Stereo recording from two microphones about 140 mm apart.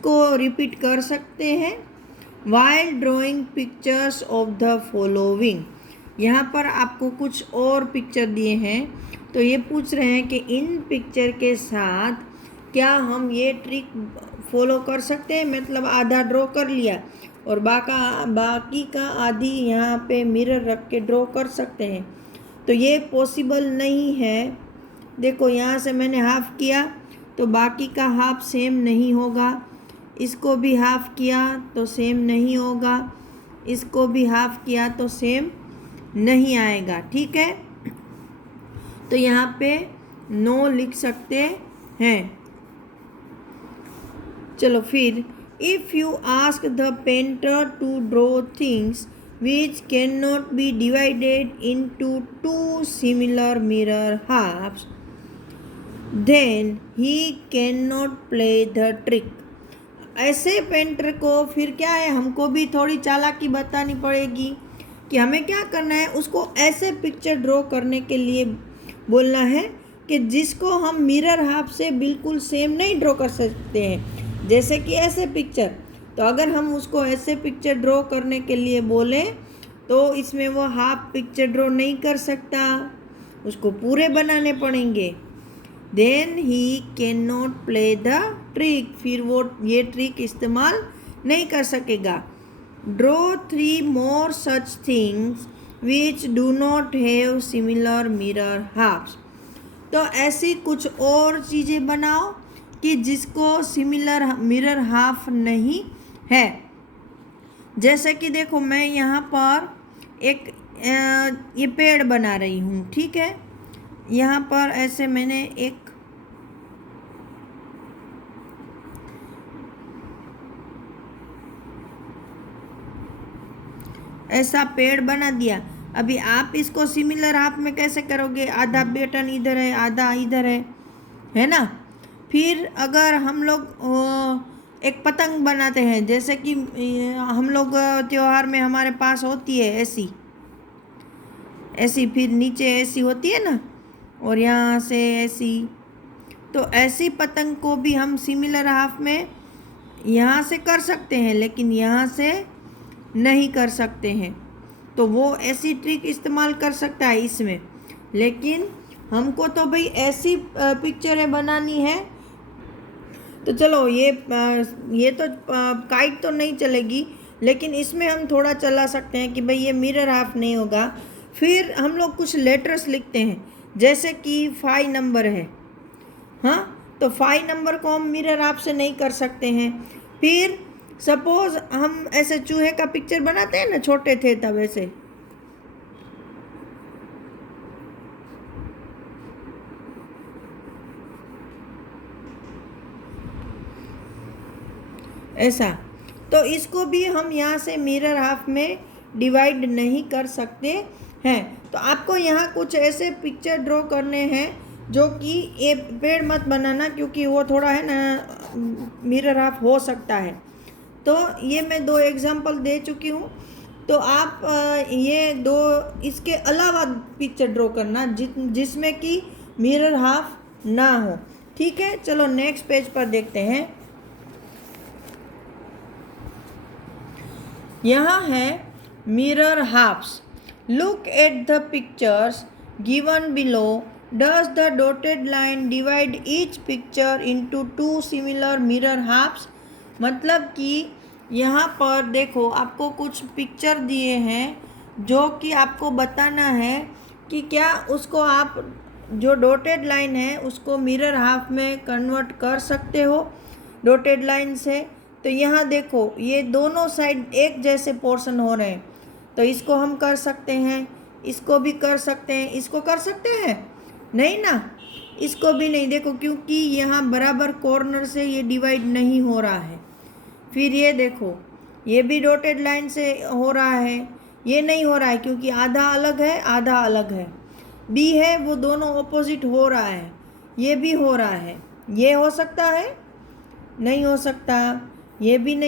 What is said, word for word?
को रिपीट कर सकते हैं। While drawing pictures of the following, यहाँ पर आपको कुछ और पिक्चर दिए हैं, तो ये पूछ रहे हैं कि इन पिक्चर के साथ क्या हम ये ट्रिक फॉलो कर सकते हैं। मतलब आधा ड्रॉ कर लिया और बाका बाकी का आधी यहाँ पे मिरर रख के ड्रॉ कर सकते हैं, तो ये पॉसिबल नहीं है। देखो यहाँ से मैंने हाफ़ किया तो बाकी का हाफ सेम नहीं होगा, इसको भी हाफ़ किया तो सेम नहीं होगा, इसको भी हाफ़ किया तो सेम नहीं आएगा। ठीक है, तो यहाँ पे नो लिख सकते हैं। चलो फिर, if you ask the painter to draw things which cannot be divided into two similar mirror halves, then he cannot play the trick. ऐसे पेंटर को फिर क्या है, हमको भी थोड़ी चालाकी बतानी पड़ेगी कि हमें क्या करना है। उसको ऐसे पिक्चर ड्रॉ करने के लिए बोलना है कि जिसको हम मिरर हाफ से बिल्कुल सेम नहीं ड्रॉ कर सकते हैं, जैसे कि ऐसे पिक्चर। तो अगर हम उसको ऐसे पिक्चर ड्रॉ करने के लिए बोलें तो इसमें वो हाफ पिक्चर ड्रॉ नहीं कर सकता, उसको पूरे बनाने पड़ेंगे। Then he can not play the trick, फिर वो ये ट्रिक इस्तेमाल नहीं कर सकेगा। Draw three more such things which do not have similar mirror halves, तो ऐसी कुछ और चीज़ें बनाओ कि जिसको सिमिलर मिरर हाफ नहीं है। जैसे कि देखो मैं यहाँ पर एक ये पेड़ बना रही हूँ, ठीक है। यहाँ पर ऐसे मैंने एक ऐसा पेड़ बना दिया। अभी आप इसको सिमिलर हाफ में कैसे करोगे, आधा बटन इधर है आधा इधर है, है ना। फिर अगर हम लोग एक पतंग बनाते हैं, जैसे कि हम लोग त्योहार में हमारे पास होती है ऐसी ऐसी फिर नीचे ऐसी होती है ना, और यहाँ से ऐसी, तो ऐसी पतंग को भी हम सिमिलर हाफ में यहाँ से कर सकते हैं, लेकिन यहाँ से नहीं कर सकते हैं। तो वो ऐसी ट्रिक इस्तेमाल कर सकता है इसमें, लेकिन हमको तो भाई ऐसी पिक्चरें बनानी है। तो चलो ये ये तो काइट तो नहीं चलेगी, लेकिन इसमें हम थोड़ा चला सकते हैं कि भाई ये मिरर हाफ नहीं होगा। फिर हम लोग कुछ लेटर्स लिखते हैं, जैसे कि फाइव नंबर है, हाँ, तो फाइव नंबर को हम मिरर हाफ से नहीं कर सकते हैं। फिर सपोज हम ऐसे चूहे का पिक्चर बनाते हैं ना, छोटे थे तब ऐसे, ऐसा, तो इसको भी हम यहाँ से मिरर हाफ में डिवाइड नहीं कर सकते हैं। तो आपको यहाँ कुछ ऐसे पिक्चर ड्रॉ करने हैं, जो कि ये पेड़ मत बनाना, क्योंकि वो थोड़ा है ना मिरर हाफ हो सकता है। तो ये मैं दो एग्जांपल दे चुकी हूँ, तो आप ये दो इसके अलावा पिक्चर ड्रॉ करना जिस जिसमें कि मिरर हाफ ना हो, ठीक है। चलो नेक्स्ट पेज पर देखते हैं। यहाँ है mirror halves. Look at the pictures given below. Does the dotted line divide each picture into two similar mirror halves. मतलब कि यहाँ पर देखो आपको कुछ पिक्चर दिए हैं, जो कि आपको बताना है कि क्या उसको आप जो डॉटेड लाइन है उसको मिरर हाफ में कन्वर्ट कर सकते हो डॉटेड लाइन से। तो यहाँ देखो ये दोनों साइड एक जैसे पोर्शन हो रहे हैं, तो इसको हम कर सकते हैं, इसको भी कर सकते हैं, इसको कर सकते हैं नहीं ना, इसको भी नहीं, देखो क्योंकि यहाँ बराबर कॉर्नर से ये डिवाइड नहीं हो रहा है। फिर ये देखो ये भी डॉटेड लाइन से हो रहा है, ये नहीं हो रहा है क्योंकि आधा अलग है आधा अलग है। बी है वो दोनों ऑपोजिट हो रहा है, ये भी हो रहा है, ये हो सकता है नहीं हो सकता, ये भी नहीं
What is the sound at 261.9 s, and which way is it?
Speech, 65° left (ahead or behind).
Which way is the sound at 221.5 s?
55° left (ahead or behind).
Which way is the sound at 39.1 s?
65° left (ahead or behind).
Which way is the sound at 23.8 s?
55° left (ahead or behind).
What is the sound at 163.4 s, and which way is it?
A woman's voice, 60° left (ahead or behind).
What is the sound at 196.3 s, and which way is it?
A woman's voice, 70° left (ahead or behind).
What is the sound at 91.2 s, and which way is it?
Speech, 75° left (ahead or behind).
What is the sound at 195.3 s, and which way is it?
A woman's voice, 90° left.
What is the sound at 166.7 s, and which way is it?
A woman's voice, 70° left (ahead or behind).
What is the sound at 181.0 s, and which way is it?
A woman's voice, 75° left (ahead or behind).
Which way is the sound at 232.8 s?
60° left (ahead or behind).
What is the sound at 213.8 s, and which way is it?
A woman's voice, 60° left (ahead or behind).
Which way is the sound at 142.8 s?
65° left (ahead or behind).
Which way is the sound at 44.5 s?
60° left (ahead or behind).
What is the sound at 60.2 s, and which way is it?
A woman's voice, 60° left (ahead or behind).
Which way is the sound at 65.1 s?
70° left (ahead or behind).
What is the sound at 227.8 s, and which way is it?
A woman's voice, 50° left (ahead or behind).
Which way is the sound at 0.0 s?
55° left (ahead or behind).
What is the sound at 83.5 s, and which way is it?
Speech, 60° left (ahead or behind).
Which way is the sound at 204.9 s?
90° left.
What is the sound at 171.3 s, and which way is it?
A woman's voice, 75° left (ahead or behind).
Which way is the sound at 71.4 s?
45° left (ahead or behind).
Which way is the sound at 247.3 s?
45° left (ahead or behind).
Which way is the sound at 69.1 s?
55° left (ahead or behind).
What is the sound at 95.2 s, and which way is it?
Speech, 60° left (ahead or behind).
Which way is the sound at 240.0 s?
55° left (ahead or behind).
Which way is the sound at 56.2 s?
65° left (ahead or behind).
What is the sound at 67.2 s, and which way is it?
Speech, 45° left (ahead or behind).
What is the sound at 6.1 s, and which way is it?
Speech, 70° left (ahead or behind).